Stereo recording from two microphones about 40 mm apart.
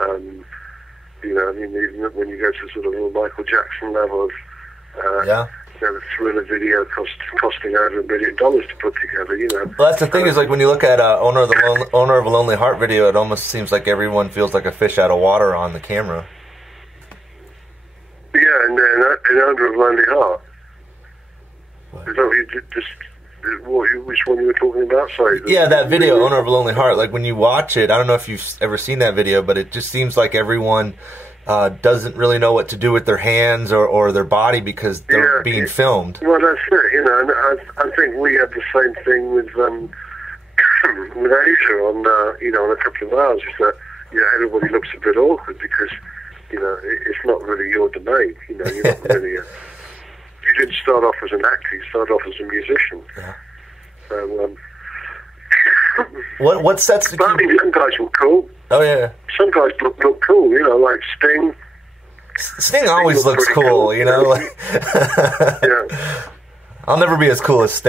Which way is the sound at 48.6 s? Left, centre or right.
Right.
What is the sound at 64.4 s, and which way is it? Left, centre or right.
Speech, right.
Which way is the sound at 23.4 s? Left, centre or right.
Centre.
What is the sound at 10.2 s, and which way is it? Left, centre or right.
Speech, right.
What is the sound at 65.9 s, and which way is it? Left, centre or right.
Speech, right.